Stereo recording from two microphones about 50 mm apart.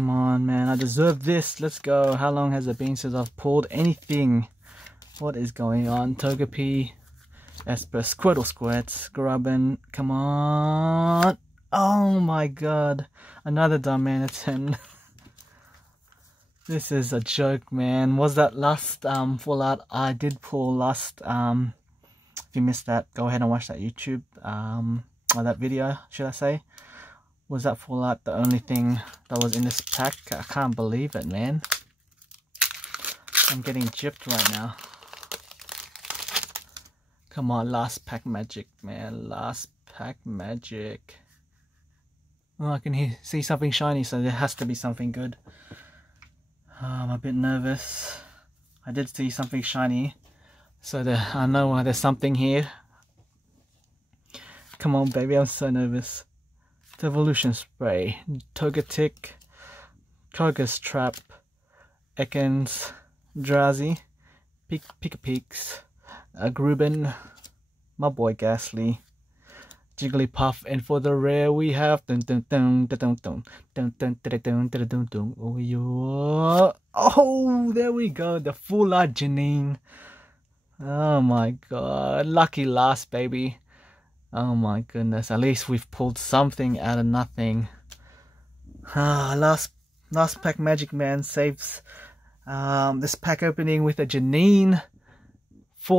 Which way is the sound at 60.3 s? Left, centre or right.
Right.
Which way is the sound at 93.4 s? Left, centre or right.
Right.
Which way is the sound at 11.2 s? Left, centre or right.
Centre.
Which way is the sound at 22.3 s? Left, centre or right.
Right.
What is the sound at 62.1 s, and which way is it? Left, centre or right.
Speech, right.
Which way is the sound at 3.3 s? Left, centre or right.
Right.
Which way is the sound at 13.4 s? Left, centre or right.
Centre.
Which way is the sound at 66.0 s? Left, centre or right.
Right.